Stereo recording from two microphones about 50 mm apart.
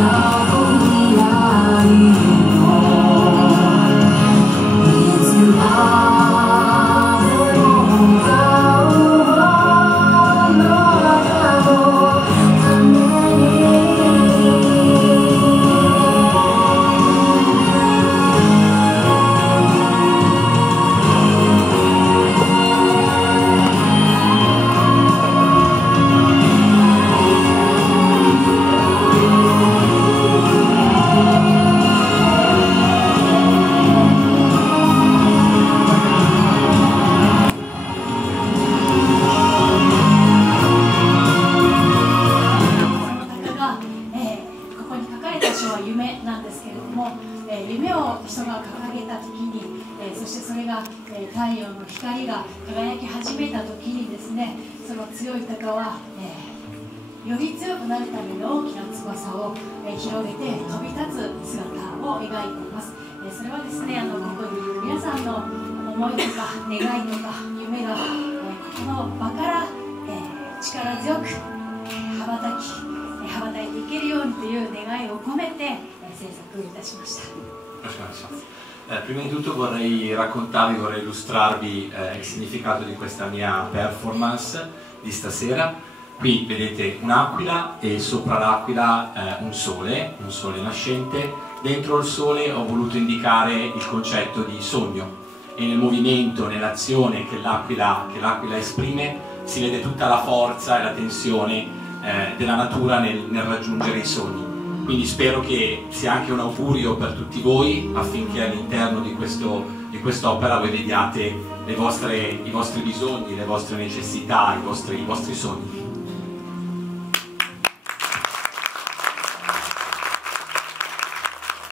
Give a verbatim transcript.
夢を人が掲げた時に、えー、そしてそれが、えー、太陽の光が輝き始めた時にですね、その強い鷹は、えー、より強くなるための大きな翼を、えー、広げて飛び立つ姿を描いています。えー、それはですね、あのここに皆さんの思いとか願いとか夢が、えー、この場から、えー、力強く羽ばたき、えー、羽ばたいていけるようにという願いを込めて、えー、制作いたしました。Eh, prima di tutto vorrei raccontarvi, vorrei illustrarvi eh, il significato di questa mia performance di stasera. Qui vedete un'aquila e sopra l'aquila eh, un sole, un sole nascente. Dentro il sole ho voluto indicare il concetto di sogno e nel movimento, nell'azione che l'aquila che l'aquila esprime si vede tutta la forza e la tensione eh, della natura nel, nel raggiungere i sogni. Quindi spero che sia anche un augurio per tutti voi affinché all'interno di, questo, di quest'opera voi vediate le vostre, i vostri bisogni, le vostre necessità, i vostri, i vostri sogni.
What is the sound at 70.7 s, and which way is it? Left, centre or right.
Music, right.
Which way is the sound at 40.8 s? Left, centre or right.
Centre.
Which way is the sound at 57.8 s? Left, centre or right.
Centre.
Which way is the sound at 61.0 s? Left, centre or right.
Centre.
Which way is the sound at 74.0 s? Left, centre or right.
Centre.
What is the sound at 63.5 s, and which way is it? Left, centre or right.
A woman's voice, centre.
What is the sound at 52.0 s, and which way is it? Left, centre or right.
A woman's voice, centre.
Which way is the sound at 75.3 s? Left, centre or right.
Centre.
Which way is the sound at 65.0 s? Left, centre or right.
Centre.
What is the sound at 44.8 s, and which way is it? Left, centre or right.
Chuckle, centre.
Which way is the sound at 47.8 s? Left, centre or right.
Centre.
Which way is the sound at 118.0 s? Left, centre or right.
Left.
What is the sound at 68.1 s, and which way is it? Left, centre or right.
Music, centre.